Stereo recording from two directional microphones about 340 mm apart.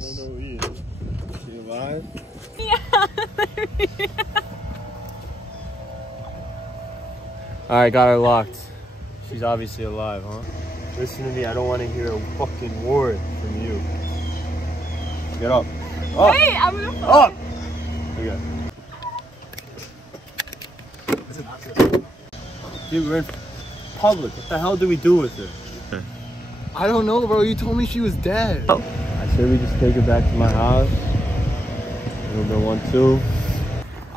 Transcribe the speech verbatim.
Who he is? He alive? Yeah. Alright, got her locked. She's obviously alive, huh? Listen to me, I don't want to hear a fucking word from you. Get up. Up. Wait, I'm gonna fall. Up! Okay. Dude, we're in public. What the hell do we do with her? I don't know, bro. You told me she was dead. Oh. I said we just take her back to my house. A little bit one, two.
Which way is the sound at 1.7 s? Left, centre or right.
Right.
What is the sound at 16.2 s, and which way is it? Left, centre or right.
Speech, centre.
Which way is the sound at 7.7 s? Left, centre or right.
Centre.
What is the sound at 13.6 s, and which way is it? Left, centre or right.
Cat, left.